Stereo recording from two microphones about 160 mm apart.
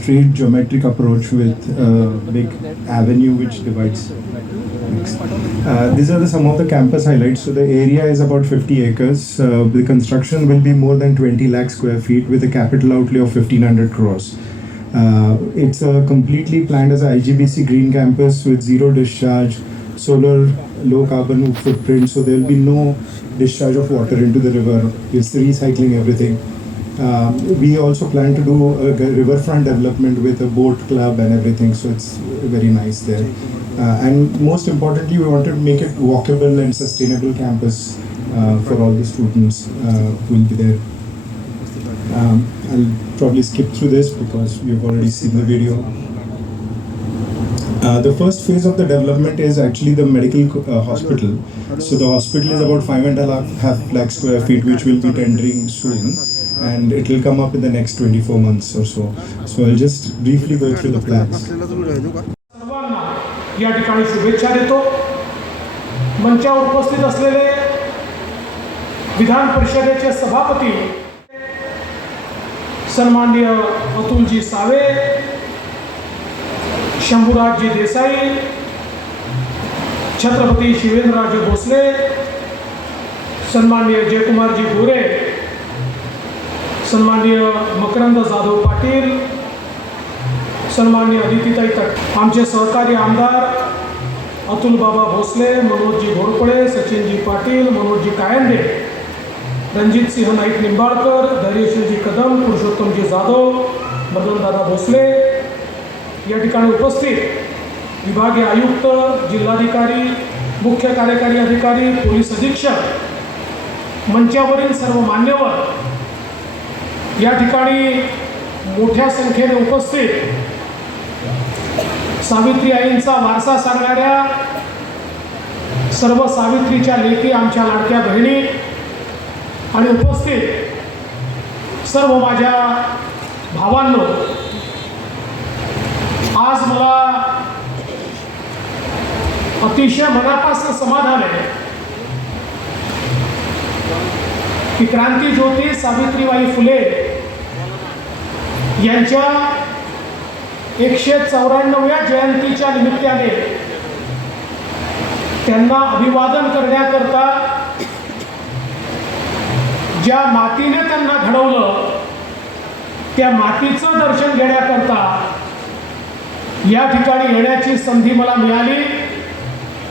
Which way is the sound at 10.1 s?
10° left (ahead or behind).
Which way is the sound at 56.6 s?
30° right (ahead or behind).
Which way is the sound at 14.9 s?
20° right (ahead or behind).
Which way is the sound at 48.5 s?
25° right (ahead or behind).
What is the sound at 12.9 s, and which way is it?
Speech, 5° right (ahead or behind).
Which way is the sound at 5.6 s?
10° right (ahead or behind).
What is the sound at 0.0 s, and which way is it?
Speech, 15° right (ahead or behind).